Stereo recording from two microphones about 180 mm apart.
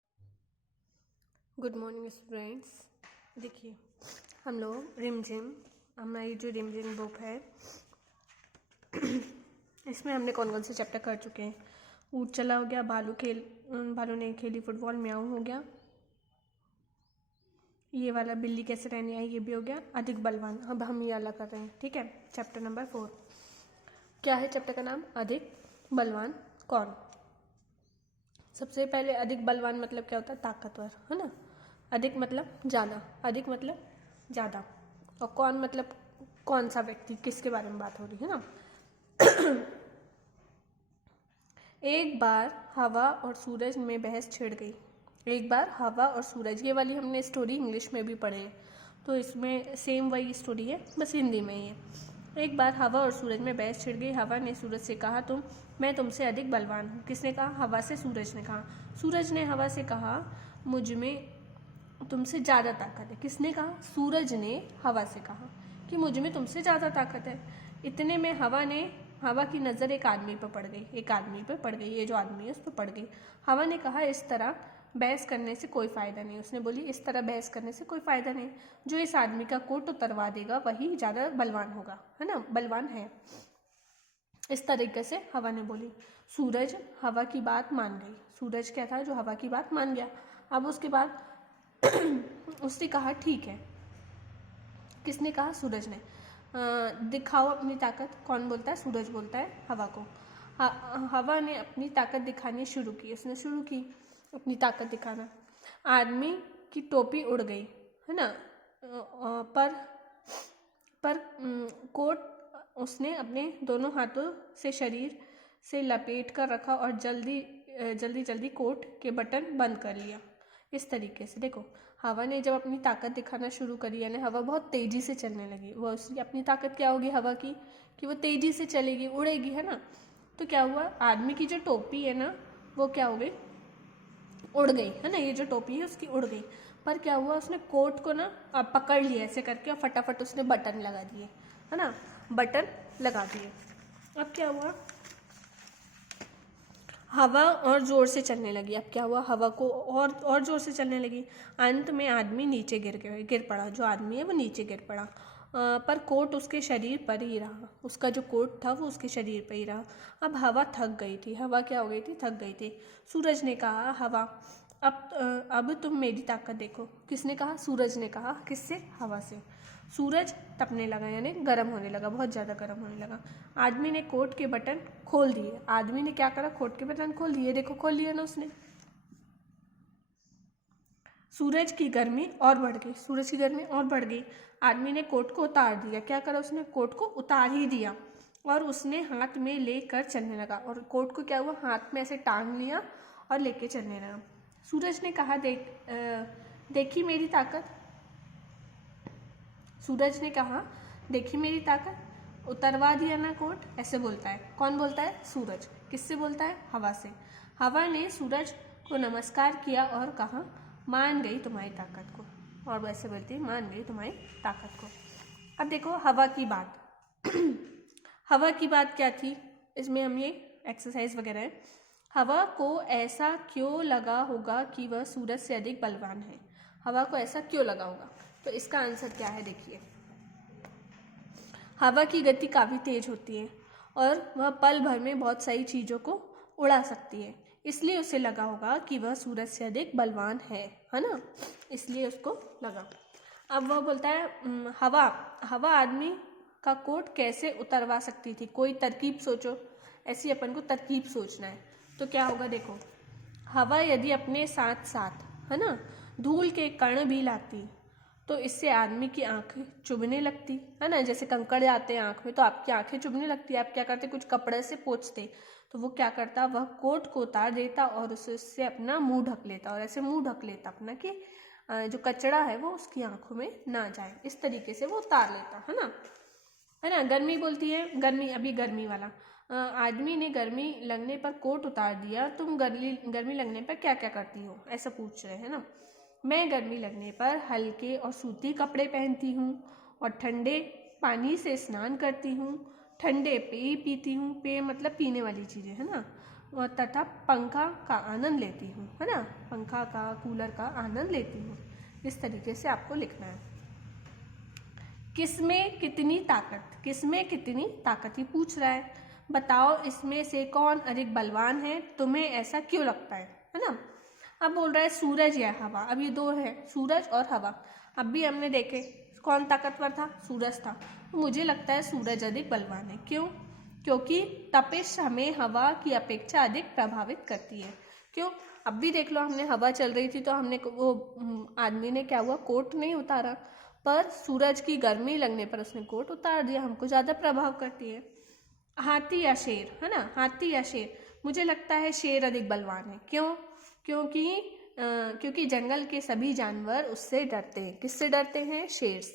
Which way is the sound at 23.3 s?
25° right (ahead or behind).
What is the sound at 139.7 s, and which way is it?
A woman's voice, 25° right (ahead or behind).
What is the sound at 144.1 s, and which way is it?
A woman's voice, 35° right (ahead or behind).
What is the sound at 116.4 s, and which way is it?
A woman's voice, 25° right (ahead or behind).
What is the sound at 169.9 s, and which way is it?
A woman's voice, 35° right (ahead or behind).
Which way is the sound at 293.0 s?
25° right (ahead or behind).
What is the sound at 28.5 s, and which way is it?
A woman's voice, 20° right (ahead or behind).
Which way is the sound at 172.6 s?
30° right (ahead or behind).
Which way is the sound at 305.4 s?
30° right (ahead or behind).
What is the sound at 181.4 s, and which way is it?
A woman's voice, 35° right (ahead or behind).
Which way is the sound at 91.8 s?
25° right (ahead or behind).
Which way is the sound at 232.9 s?
25° right (ahead or behind).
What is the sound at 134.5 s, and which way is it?
A woman's voice, 25° right (ahead or behind).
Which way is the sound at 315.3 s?
25° right (ahead or behind).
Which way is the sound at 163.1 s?
35° right (ahead or behind).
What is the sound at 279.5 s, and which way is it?
A woman's voice, 25° right (ahead or behind).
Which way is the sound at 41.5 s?
30° right (ahead or behind).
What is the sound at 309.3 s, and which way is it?
A woman's voice, 20° right (ahead or behind).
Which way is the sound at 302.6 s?
15° right (ahead or behind).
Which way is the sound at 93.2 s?
20° right (ahead or behind).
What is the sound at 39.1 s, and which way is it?
Cough, 25° right (ahead or behind).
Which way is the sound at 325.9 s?
20° right (ahead or behind).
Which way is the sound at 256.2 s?
25° right (ahead or behind).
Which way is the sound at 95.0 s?
20° right (ahead or behind).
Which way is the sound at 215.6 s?
15° right (ahead or behind).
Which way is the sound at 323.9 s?
20° right (ahead or behind).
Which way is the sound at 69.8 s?
25° right (ahead or behind).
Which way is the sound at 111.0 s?
25° right (ahead or behind).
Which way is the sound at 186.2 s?
20° right (ahead or behind).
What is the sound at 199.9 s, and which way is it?
A woman's voice, 20° right (ahead or behind).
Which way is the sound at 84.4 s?
20° right (ahead or behind).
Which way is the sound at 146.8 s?
35° right (ahead or behind).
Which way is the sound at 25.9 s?
25° right (ahead or behind).